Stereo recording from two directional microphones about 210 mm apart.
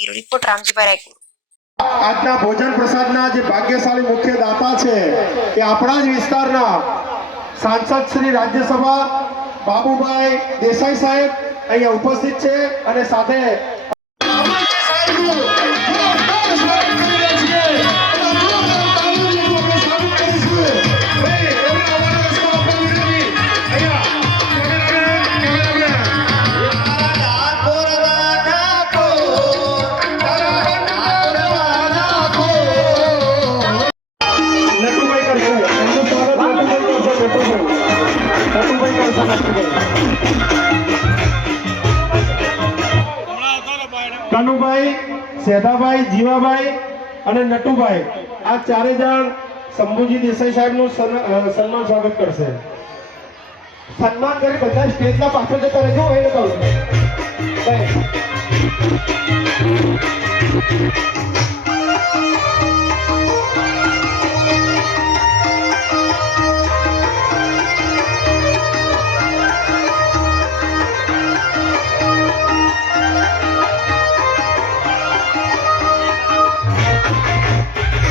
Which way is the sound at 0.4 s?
20° left (ahead or behind).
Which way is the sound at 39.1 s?
Centre (ahead or behind).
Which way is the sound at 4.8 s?
Centre (ahead or behind).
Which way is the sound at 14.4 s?
Centre (ahead or behind).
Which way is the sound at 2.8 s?
Centre (ahead or behind).